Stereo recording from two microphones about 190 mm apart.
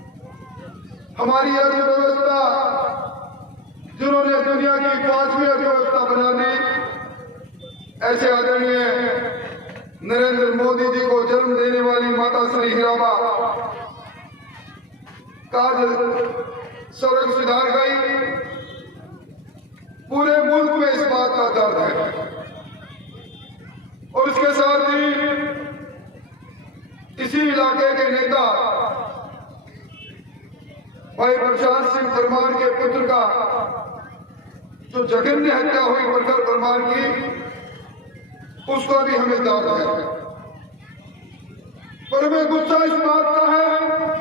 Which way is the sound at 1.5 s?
25° right (ahead or behind).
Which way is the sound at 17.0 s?
25° right (ahead or behind).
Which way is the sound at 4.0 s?
25° right (ahead or behind).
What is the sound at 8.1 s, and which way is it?
A man's voice, 25° right (ahead or behind).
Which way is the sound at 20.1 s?
25° right (ahead or behind).